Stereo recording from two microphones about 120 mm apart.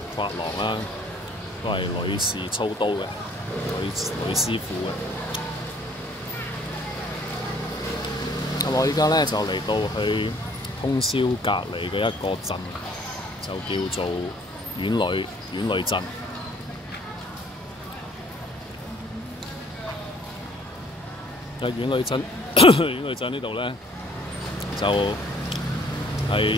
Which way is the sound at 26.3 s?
45° left (ahead or behind).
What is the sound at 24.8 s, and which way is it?
Speech, 45° left (ahead or behind).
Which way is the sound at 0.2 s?
40° left (ahead or behind).